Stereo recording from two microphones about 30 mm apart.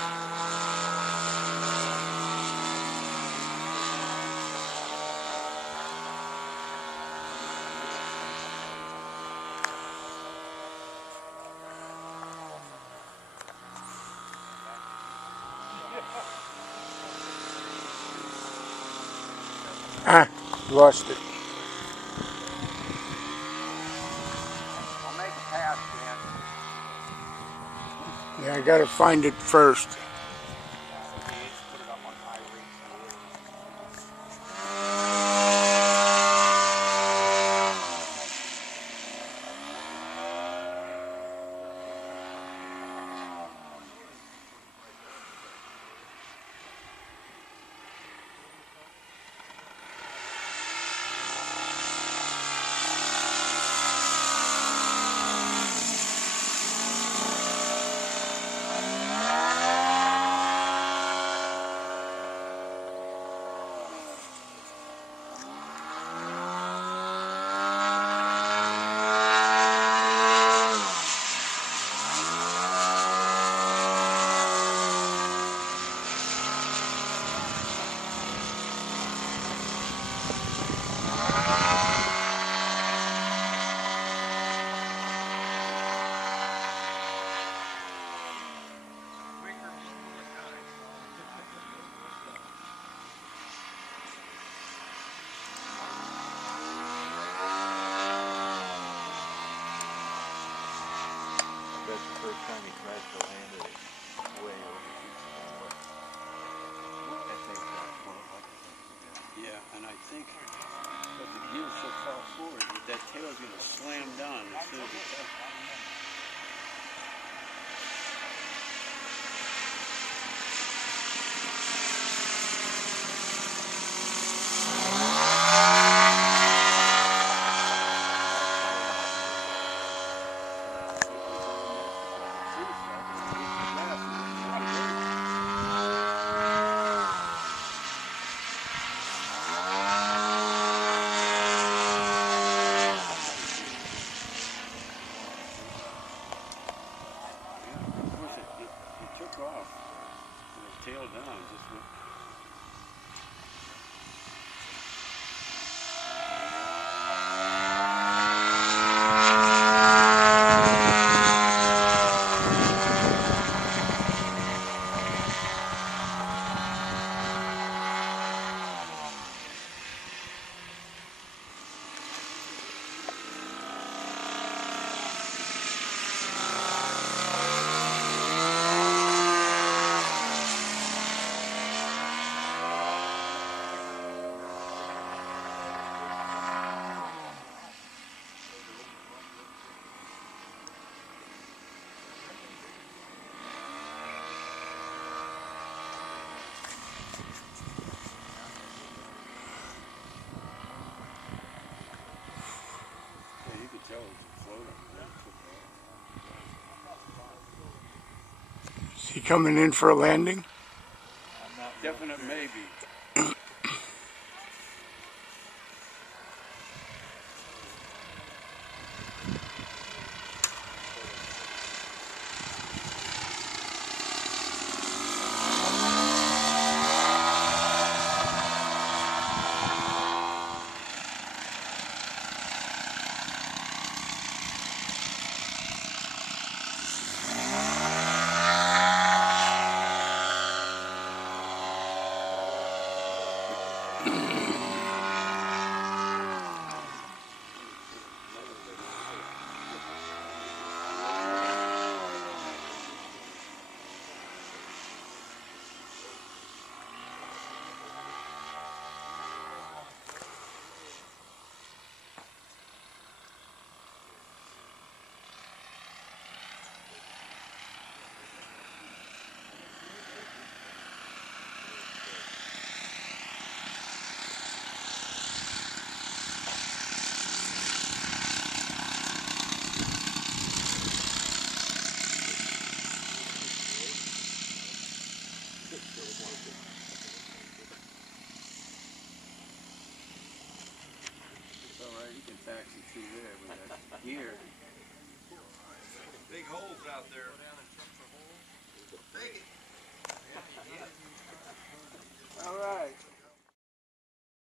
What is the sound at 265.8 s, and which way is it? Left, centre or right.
Vehicle, centre.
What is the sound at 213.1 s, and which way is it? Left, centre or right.
Burping, left.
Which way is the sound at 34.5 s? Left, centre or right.
Centre.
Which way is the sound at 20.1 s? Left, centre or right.
Centre.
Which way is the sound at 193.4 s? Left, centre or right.
Centre.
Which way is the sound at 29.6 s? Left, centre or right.
Centre.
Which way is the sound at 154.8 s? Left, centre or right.
Centre.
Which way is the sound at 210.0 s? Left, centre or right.
Centre.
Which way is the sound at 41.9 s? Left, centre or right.
Centre.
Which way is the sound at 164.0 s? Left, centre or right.
Left.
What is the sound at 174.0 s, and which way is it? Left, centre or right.
Vehicle, centre.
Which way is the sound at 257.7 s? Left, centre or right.
Centre.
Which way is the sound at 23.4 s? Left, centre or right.
Left.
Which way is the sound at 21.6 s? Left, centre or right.
Centre.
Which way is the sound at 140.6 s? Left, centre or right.
Centre.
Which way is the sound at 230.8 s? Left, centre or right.
Left.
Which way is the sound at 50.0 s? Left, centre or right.
Left.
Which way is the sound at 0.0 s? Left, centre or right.
Centre.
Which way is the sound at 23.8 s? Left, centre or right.
Centre.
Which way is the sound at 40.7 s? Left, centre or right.
Centre.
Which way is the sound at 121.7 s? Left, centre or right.
Left.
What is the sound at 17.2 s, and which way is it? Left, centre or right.
Vehicle, centre.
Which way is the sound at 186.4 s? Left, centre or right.
Centre.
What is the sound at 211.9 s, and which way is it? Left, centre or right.
Speech, left.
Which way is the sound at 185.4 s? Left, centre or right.
Centre.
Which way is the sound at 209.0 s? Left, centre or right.
Left.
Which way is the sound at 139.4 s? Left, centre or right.
Centre.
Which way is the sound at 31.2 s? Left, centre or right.
Centre.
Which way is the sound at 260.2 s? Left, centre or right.
Centre.